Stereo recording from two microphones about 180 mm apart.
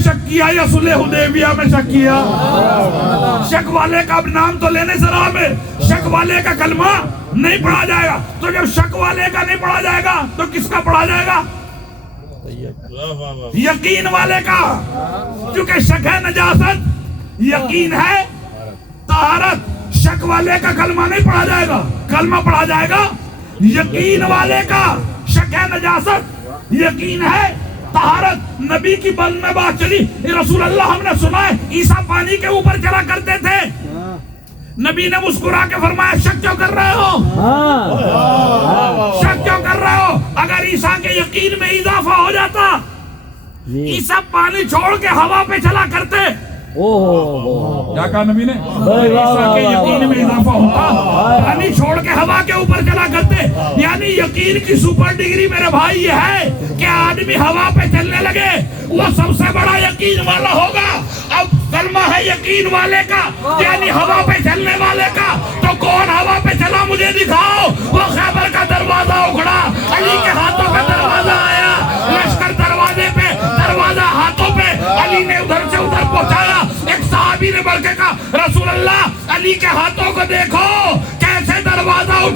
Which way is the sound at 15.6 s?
5° right (ahead or behind).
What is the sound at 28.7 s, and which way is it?
Speech, 5° right (ahead or behind).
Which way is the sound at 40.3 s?
Centre (ahead or behind).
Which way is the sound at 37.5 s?
25° left (ahead or behind).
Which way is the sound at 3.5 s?
5° right (ahead or behind).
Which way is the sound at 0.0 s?
5° right (ahead or behind).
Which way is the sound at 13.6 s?
5° right (ahead or behind).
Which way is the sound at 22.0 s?
5° right (ahead or behind).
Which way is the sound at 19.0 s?
5° right (ahead or behind).